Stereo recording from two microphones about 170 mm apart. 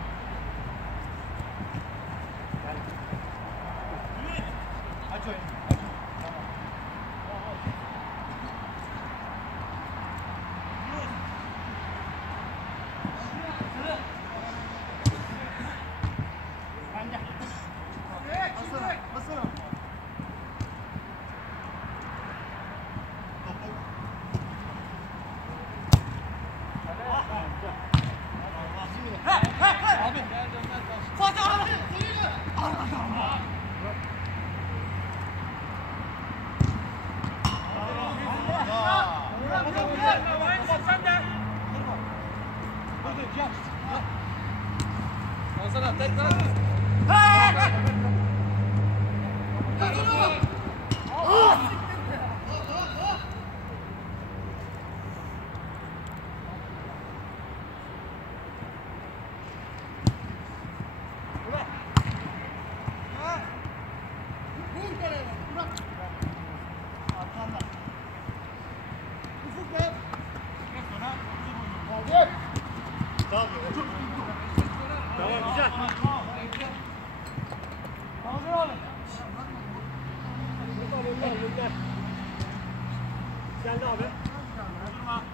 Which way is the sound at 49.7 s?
65° right (ahead or behind).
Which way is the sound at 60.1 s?
20° left (ahead or behind).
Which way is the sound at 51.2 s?
55° right (ahead or behind).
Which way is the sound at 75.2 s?
70° left (ahead or behind).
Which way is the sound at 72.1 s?
35° left (ahead or behind).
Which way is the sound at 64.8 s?
65° right (ahead or behind).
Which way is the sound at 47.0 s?
25° right (ahead or behind).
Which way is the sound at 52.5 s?
55° right (ahead or behind).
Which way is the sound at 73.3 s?
50° left (ahead or behind).